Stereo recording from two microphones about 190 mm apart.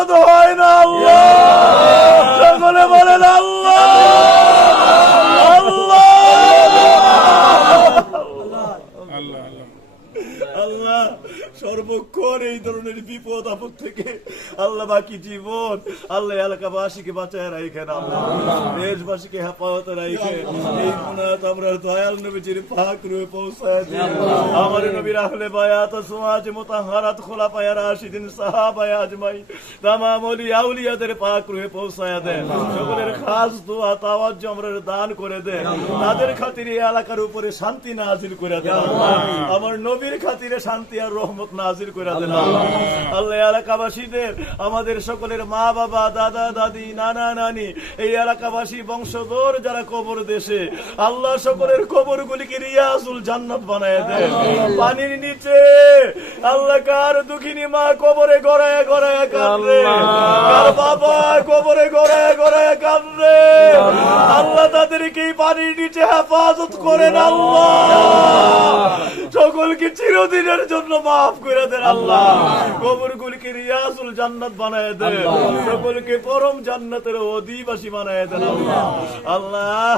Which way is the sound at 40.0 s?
20° left (ahead or behind).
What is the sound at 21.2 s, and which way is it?
Mantra, 55° right (ahead or behind).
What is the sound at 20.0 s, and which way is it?
A man's voice, 40° right (ahead or behind).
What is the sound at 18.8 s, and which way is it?
A man's voice, 15° right (ahead or behind).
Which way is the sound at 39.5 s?
30° left (ahead or behind).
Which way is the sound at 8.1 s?
5° left (ahead or behind).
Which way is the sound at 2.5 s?
Centre (ahead or behind).